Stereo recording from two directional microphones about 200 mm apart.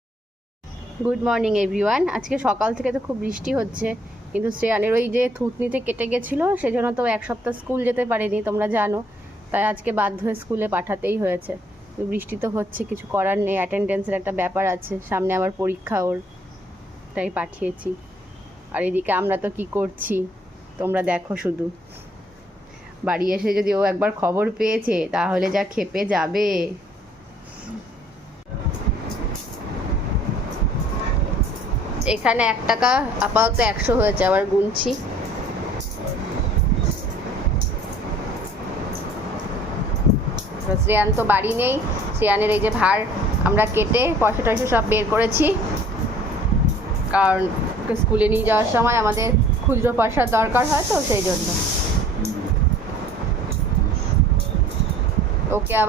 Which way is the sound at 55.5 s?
10° right (ahead or behind).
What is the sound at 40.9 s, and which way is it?
Speech, 10° right (ahead or behind).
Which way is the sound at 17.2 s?
5° right (ahead or behind).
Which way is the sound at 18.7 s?
10° right (ahead or behind).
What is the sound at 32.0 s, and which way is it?
A woman's voice, 5° right (ahead or behind).